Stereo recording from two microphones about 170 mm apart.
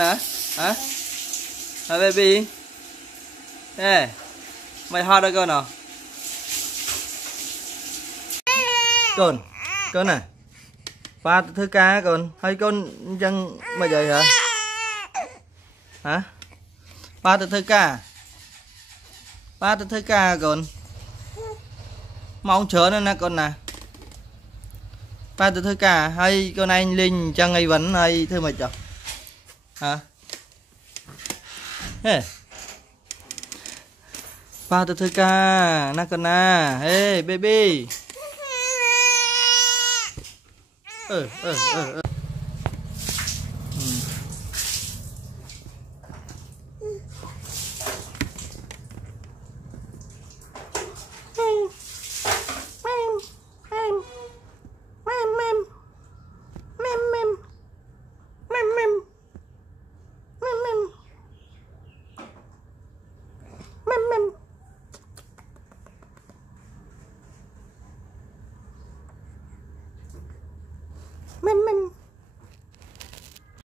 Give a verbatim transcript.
Hả? Hả? Hả baby? Nè, mày ho đây con nào? Con, con à? Ba thứ ca con, hay con chân mày vậy hả? Hả? Ba thứ ca. Ba thứ ca con. Mong chớ nữa nè con nè. Ba thứ ca hay con anh Linh chân ấy vẫn hay thưa mày chọc. Hả? Hey. Ba thứ ca nè con nè. Hey baby. Ừ, ừ, ừ, ừ. Mem mem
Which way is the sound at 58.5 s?
5° right (ahead or behind).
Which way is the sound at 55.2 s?
5° right (ahead or behind).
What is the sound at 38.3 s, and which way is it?
Baby cry, 20° left (ahead or behind).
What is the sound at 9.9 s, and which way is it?
Speech, 5° right (ahead or behind).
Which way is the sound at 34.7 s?
Centre (ahead or behind).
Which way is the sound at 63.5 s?
5° right (ahead or behind).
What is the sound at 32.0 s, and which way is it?
Speech, centre (ahead or behind).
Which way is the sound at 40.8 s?
15° left (ahead or behind).